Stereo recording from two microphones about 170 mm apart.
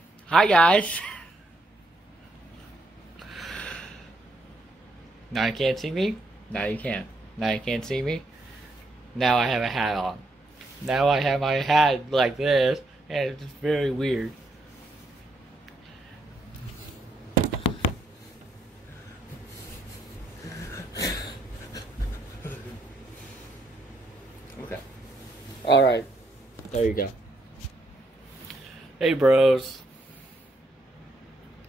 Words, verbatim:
Hi guys. Now you can't see me? Now you can't. Now you can't see me? Now I have a hat on. Now I have my hat like this, and it's very weird. Okay. Alright. There you go. Hey bros.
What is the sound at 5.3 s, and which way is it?
Speech, centre (ahead or behind).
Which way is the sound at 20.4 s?
20° left (ahead or behind).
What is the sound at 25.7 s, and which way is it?
Speech, 90° left.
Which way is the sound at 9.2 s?
Centre (ahead or behind).